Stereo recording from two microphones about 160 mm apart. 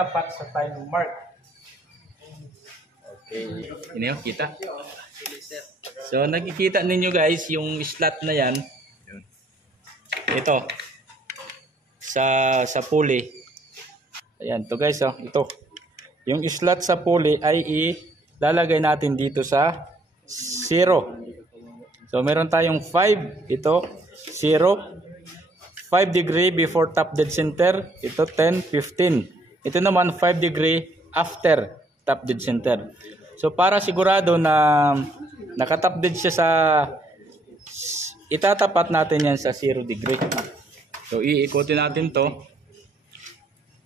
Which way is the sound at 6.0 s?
70° right (ahead or behind).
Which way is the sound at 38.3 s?
15° right (ahead or behind).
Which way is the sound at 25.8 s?
15° right (ahead or behind).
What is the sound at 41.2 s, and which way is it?
Speech, 80° right.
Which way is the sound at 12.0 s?
50° right (ahead or behind).